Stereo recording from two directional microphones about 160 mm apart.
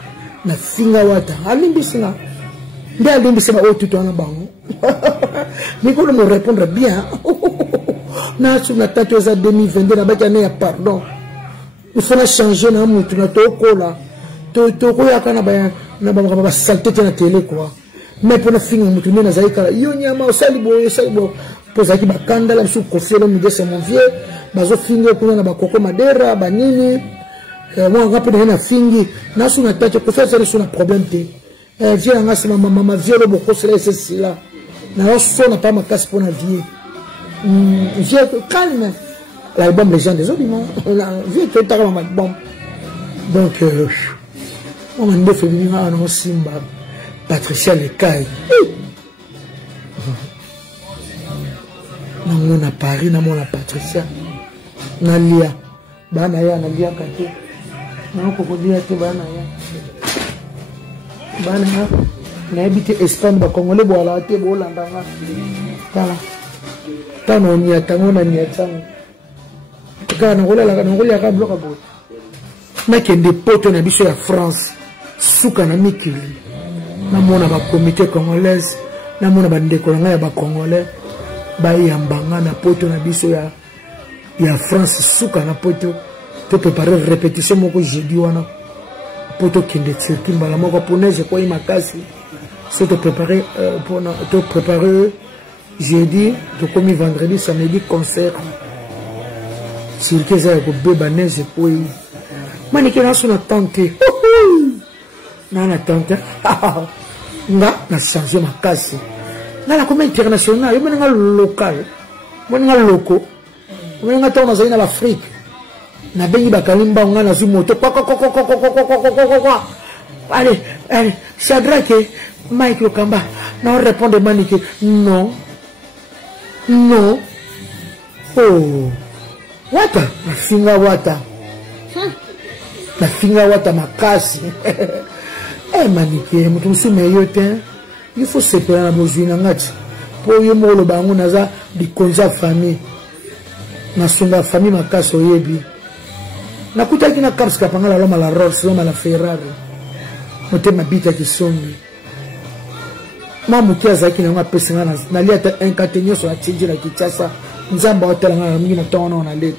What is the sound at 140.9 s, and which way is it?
Speech, 20° right (ahead or behind).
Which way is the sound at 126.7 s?
20° right (ahead or behind).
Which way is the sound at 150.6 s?
20° right (ahead or behind).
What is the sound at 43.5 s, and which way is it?
Speech, 25° right (ahead or behind).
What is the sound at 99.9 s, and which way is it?
A man's voice, 20° right (ahead or behind).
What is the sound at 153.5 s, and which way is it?
A man's voice, 15° right (ahead or behind).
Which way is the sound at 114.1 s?
20° right (ahead or behind).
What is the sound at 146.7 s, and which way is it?
A man's voice, 15° right (ahead or behind).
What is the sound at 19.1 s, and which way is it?
A man's voice, 25° right (ahead or behind).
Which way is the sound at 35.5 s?
25° right (ahead or behind).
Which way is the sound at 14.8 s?
20° right (ahead or behind).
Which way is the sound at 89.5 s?
15° right (ahead or behind).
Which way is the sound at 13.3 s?
Centre (ahead or behind).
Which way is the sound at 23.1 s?
Centre (ahead or behind).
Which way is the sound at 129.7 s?
15° right (ahead or behind).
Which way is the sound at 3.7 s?
25° right (ahead or behind).